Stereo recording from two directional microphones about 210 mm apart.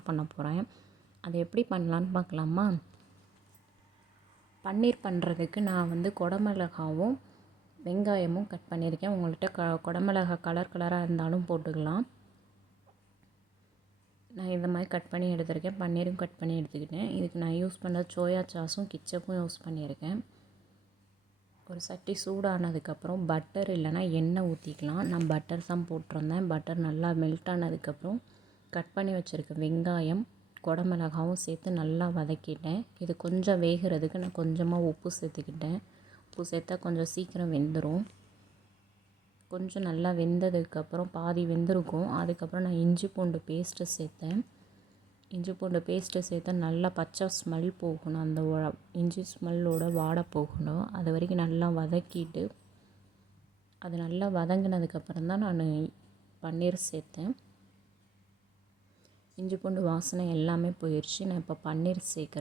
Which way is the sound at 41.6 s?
20° right (ahead or behind).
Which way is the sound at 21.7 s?
20° right (ahead or behind).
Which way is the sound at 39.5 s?
25° right (ahead or behind).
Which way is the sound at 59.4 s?
20° right (ahead or behind).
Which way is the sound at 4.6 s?
25° right (ahead or behind).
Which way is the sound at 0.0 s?
25° right (ahead or behind).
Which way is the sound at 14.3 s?
20° right (ahead or behind).